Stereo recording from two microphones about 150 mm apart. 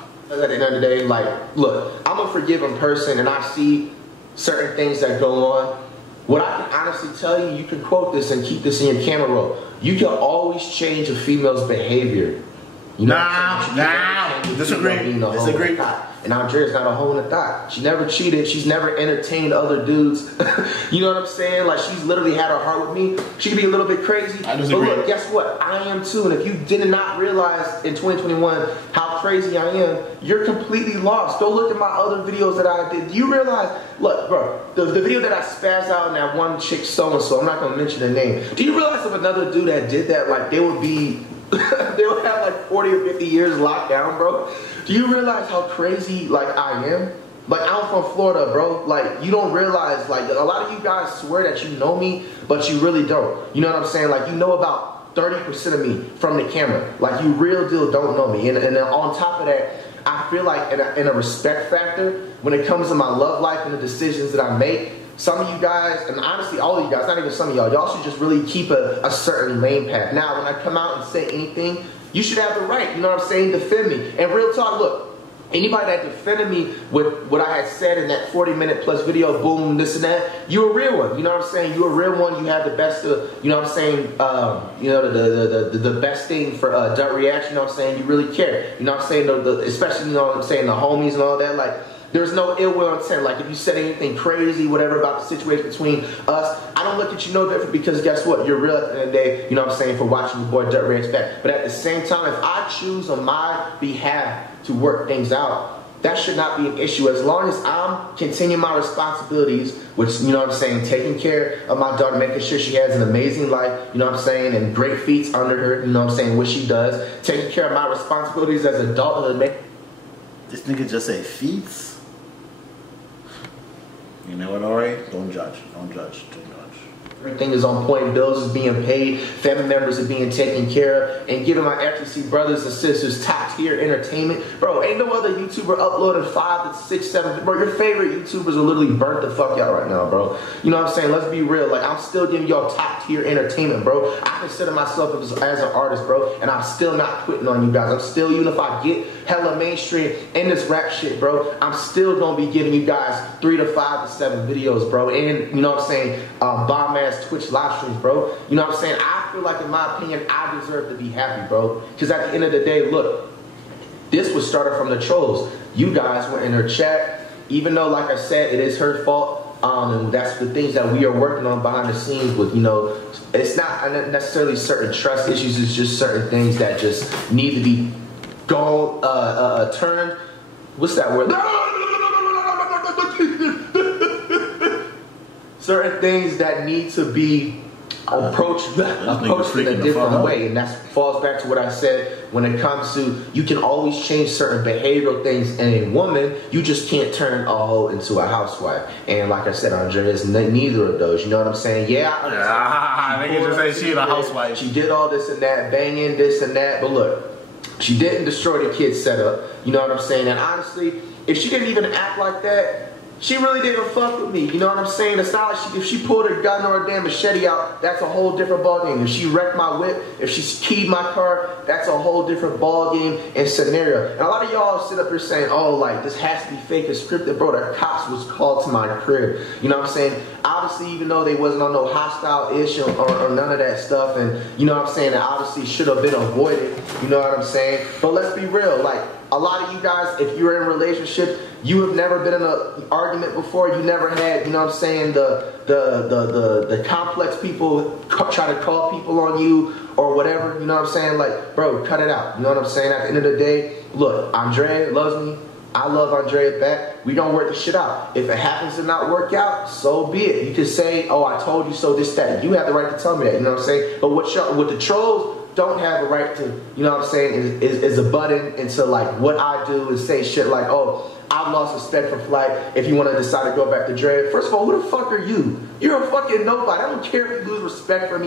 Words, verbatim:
Because at the end of the day, like, look, I'm a forgiving person and I see certain things that go on. What I can honestly tell you, you can quote this and keep this in your camera roll. You can always change a female's behavior. You know nah, nah, disagree, disagree. And Andrea's not a hole in the thought. She never cheated. She's never entertained other dudes. You know what I'm saying? Like, she's literally had her heart with me. She could be a little bit crazy. I disagree. But look, guess what? I am too. And if you did not realize in twenty twenty-one how crazy I am, you're completely lost. Go look at my other videos that I did. Do you realize, look, bro, the, the video that I spazzed out in that one chick so-and-so, I'm not going to mention her name. Do you realize if another dude that did that, like, they would be... they would have like forty or fifty years locked down, bro. Do you realize how crazy like I am? Like, I'm from Florida, bro. Like, you don't realize, like, a lot of you guys swear that you know me, but you really don't. You know what I'm saying? Like, you know about thirty percent of me from the camera. Like, you real deal don't know me. And, and then on top of that, I feel like in a, in a respect factor, when it comes to my love life and the decisions that I make, some of you guys, and honestly all of you guys, not even some of y'all, y'all should just really keep a, a certain lane path. Now, when I come out and say anything, you should have the right, you know what I'm saying, defend me. And real talk, look, anybody that defended me with what I had said in that forty minute plus video, boom, this and that, you're a real one, you know what I'm saying? You're a real one, you have the best of, you know what I'm saying, um, you know, the, the, the, the best thing for uh, Dirt Reaction, you know what I'm saying, you really care. You know what I'm saying, the, the, especially, you know what I'm saying, the homies and all that, like, there's no ill will intent. Like, if you said anything crazy, whatever, about the situation between us, I don't look at you no different, because guess what? You're real at the end of the day, you know what I'm saying, for watching your boy Dirt Reacts back. But at the same time, if I choose on my behalf to work things out, that should not be an issue. As long as I'm continuing my responsibilities, which, you know what I'm saying, taking care of my daughter, making sure she has an amazing life, you know what I'm saying, and great feats under her, you know what I'm saying, what she does, taking care of my responsibilities as adulthood. This nigga just say feats? You know what, alright? Don't judge. Don't judge. Don't judge. Everything is on point. Bills is being paid. Family members are being taken care of. And giving my F T C brothers and sisters top tier entertainment. Bro, ain't no other YouTuber uploading five to six, seven. Bro, your favorite YouTubers are literally burnt the fuck out right now, bro. You know what I'm saying? Let's be real. Like, I'm still giving y'all top tier entertainment, bro. I consider myself as, as an artist, bro. And I'm still not quitting on you guys. I'm still, even if I get hella mainstream in this rap shit, bro, I'm still gonna be giving you guys three to five to seven videos, bro. And, you know what I'm saying, um, bomb ass Twitch live streams, bro. You know what I'm saying? I feel like, in my opinion, I deserve to be happy, bro. Because at the end of the day, look, this was started from the trolls. You guys went in her chat, even though, like I said, it is her fault. Um, and that's the things that we are working on behind the scenes with, you know, it's not necessarily certain trust issues, it's just certain things that just need to be go uh, uh, turned. What's that word? Certain things that need to be approached, approached in a different way, and that falls back to what I said when it comes to, you can always change certain behavioral things in a woman, you just can't turn a hoe into a housewife. And like I said, Andrea is neither of those, you know what I'm saying? Yeah, I understand. Nigga just say she a housewife. She did all this and that, banging this and that, but look, she didn't destroy the kid's setup, you know what I'm saying? And honestly, if she didn't even act like that, she really didn't fuck with me, you know what I'm saying? It's not like she, if she pulled her gun or a damn machete out, that's a whole different ballgame. If she wrecked my whip, if she keyed my car, that's a whole different ballgame and scenario. And a lot of y'all sit up here saying, oh, like, this has to be fake and scripted. Bro, the cops was called to my crib, you know what I'm saying? Obviously, even though they wasn't on no hostile issue or, or none of that stuff, and you know what I'm saying, that obviously should have been avoided, you know what I'm saying? But let's be real, like, a lot of you guys, if you're in a relationship, you have never been in an argument before. You never had, you know what I'm saying, the the the the, the complex people try to call people on you or whatever. You know what I'm saying? Like, bro, cut it out. You know what I'm saying? At the end of the day, look, Andrea loves me. I love Andrea back. We gonna work the shit out. If it happens to not work out, so be it. You can say, oh, I told you so, this, that. You have the right to tell me that. You know what I'm saying? But what y'all, with the trolls, don't have a right to, you know what I'm saying, is, is, is a button into like what I do and say shit like, oh, I've lost respect for Flight if you want to decide to go back to Dre. First of all, who the fuck are you? You're a fucking nobody. I don't care if you lose respect for me.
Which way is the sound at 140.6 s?
35° left (ahead or behind).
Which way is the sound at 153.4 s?
35° left (ahead or behind).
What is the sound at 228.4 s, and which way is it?
A man's voice, 35° left (ahead or behind).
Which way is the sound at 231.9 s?
35° left (ahead or behind).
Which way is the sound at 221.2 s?
35° left (ahead or behind).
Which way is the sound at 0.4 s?
35° left (ahead or behind).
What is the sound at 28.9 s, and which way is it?
Speech, 35° left (ahead or behind).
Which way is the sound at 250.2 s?
35° left (ahead or behind).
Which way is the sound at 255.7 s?
35° left (ahead or behind).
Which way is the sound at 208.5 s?
40° left (ahead or behind).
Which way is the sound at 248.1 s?
35° left (ahead or behind).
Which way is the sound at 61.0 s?
35° left (ahead or behind).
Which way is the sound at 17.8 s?
35° left (ahead or behind).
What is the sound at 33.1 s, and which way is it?
Speech, 35° left (ahead or behind).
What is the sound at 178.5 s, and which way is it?
A man's voice, 35° left (ahead or behind).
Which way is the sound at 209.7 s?
35° left (ahead or behind).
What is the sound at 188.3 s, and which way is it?
Speech, 35° left (ahead or behind).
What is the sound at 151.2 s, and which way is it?
Speech, 40° left (ahead or behind).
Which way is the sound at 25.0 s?
35° left (ahead or behind).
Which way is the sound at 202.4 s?
5° left (ahead or behind).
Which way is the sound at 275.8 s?
35° left (ahead or behind).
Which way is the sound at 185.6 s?
35° left (ahead or behind).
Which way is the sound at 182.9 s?
35° left (ahead or behind).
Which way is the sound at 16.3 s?
35° left (ahead or behind).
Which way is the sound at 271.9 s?
35° left (ahead or behind).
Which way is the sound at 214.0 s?
35° left (ahead or behind).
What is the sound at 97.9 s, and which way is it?
Speech, 35° left (ahead or behind).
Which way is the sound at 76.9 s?
35° left (ahead or behind).